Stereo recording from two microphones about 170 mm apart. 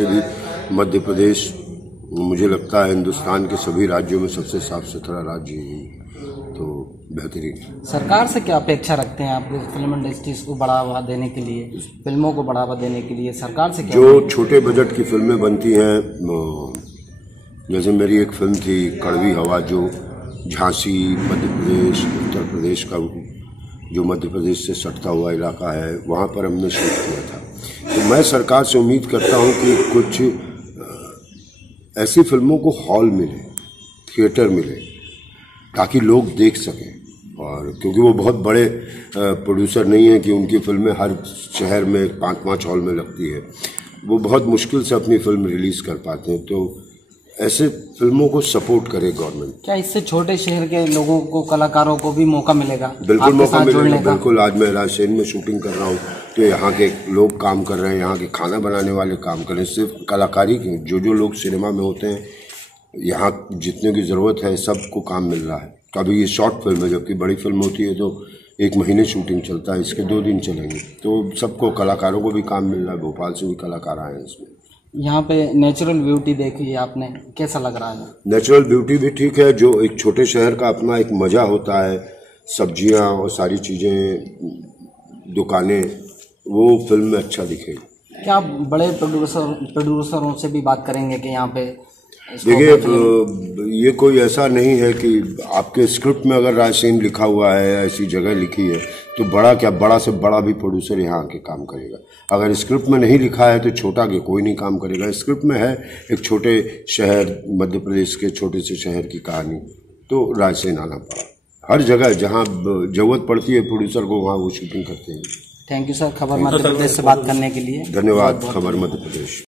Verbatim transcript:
मध्य प्रदेश मुझे लगता है हिंदुस्तान के सभी राज्यों में सबसे साफ सुथरा राज्य है, तो बेहतरीन। सरकार से क्या अपेक्षा रखते हैं आप फिल्म इंडस्ट्रीज को बढ़ावा देने के लिए, फिल्मों को बढ़ावा देने के लिए सरकार से क्या? जो छोटे बजट की फिल्में बनती हैं, जैसे मेरी एक फिल्म थी कड़वी हवा, जो झांसी मध्य प्रदेश उत्तर प्रदेश का जो मध्य प्रदेश से सटता हुआ इलाका है, वहाँ पर हमने शूट किया था। तो मैं सरकार से उम्मीद करता हूँ कि कुछ ऐसी फिल्मों को हॉल मिले, थिएटर मिले, ताकि लोग देख सकें। और क्योंकि वो बहुत बड़े प्रोड्यूसर नहीं है कि उनकी फिल्में हर शहर में पाँच पाँच हॉल में लगती है, वो बहुत मुश्किल से अपनी फिल्म रिलीज़ कर पाते हैं। तो ऐसे फिल्मों को सपोर्ट करे गवर्नमेंट। क्या इससे छोटे शहर के लोगों को, कलाकारों को भी मौका मिलेगा? बिल्कुल मौका मिलेगा, बिल्कुल। आज मैं राजशहर में शूटिंग कर रहा हूँ, तो यहाँ के लोग काम कर रहे हैं, यहाँ के खाना बनाने वाले काम कर रहे हैं। सिर्फ कलाकारी के जो जो लोग सिनेमा में होते हैं, यहाँ जितने की ज़रूरत है सबको काम मिल रहा है। कभी ये शॉर्ट फिल्म है, जबकि बड़ी फिल्म होती है तो एक महीने शूटिंग चलता है, इसके दो दिन चलेंगे। तो सबको, कलाकारों को भी काम मिल रहा है। भोपाल से भी कलाकार आए हैं इसमें। यहाँ पे नेचुरल ब्यूटी देखी आपने, कैसा लग रहा है? नेचुरल ब्यूटी भी ठीक है। जो एक छोटे शहर का अपना एक मज़ा होता है, सब्जियाँ और सारी चीज़ें, दुकानें, वो फिल्म में अच्छा दिखेगी। क्या आप बड़े प्रोड्यूसर प्रोड्यूसरों से भी बात करेंगे कि यहाँ पे? देखिए, ये कोई ऐसा नहीं है कि आपके स्क्रिप्ट में अगर रायसेन लिखा हुआ है, ऐसी जगह लिखी है, तो बड़ा क्या, बड़ा से बड़ा भी प्रोड्यूसर यहाँ आके काम करेगा। अगर स्क्रिप्ट में नहीं लिखा है तो छोटा के कोई नहीं काम करेगा। स्क्रिप्ट में है एक छोटे शहर, मध्य प्रदेश के छोटे से शहर की कहानी, तो रायसेन आना पड़ा। हर जगह जहाँ जरूरत पड़ती है प्रोड्यूसर को, वहाँ वो शूटिंग करते हैं। थैंक यू सर, खबर मध्य प्रदेश से बात करने के लिए धन्यवाद। खबर मध्य प्रदेश।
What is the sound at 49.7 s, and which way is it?
A woman's voice, 30° left (ahead or behind).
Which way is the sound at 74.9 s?
30° left (ahead or behind).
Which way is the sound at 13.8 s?
5° right (ahead or behind).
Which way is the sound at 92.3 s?
5° right (ahead or behind).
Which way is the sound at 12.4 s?
10° left (ahead or behind).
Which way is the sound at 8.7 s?
5° left (ahead or behind).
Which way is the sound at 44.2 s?
Centre (ahead or behind).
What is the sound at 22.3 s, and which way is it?
A man's voice, centre (ahead or behind).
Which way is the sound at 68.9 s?
5° right (ahead or behind).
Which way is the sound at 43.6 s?
5° right (ahead or behind).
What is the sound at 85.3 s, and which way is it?
A man's voice, 10° right (ahead or behind).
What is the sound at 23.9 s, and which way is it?
A man's voice, centre (ahead or behind).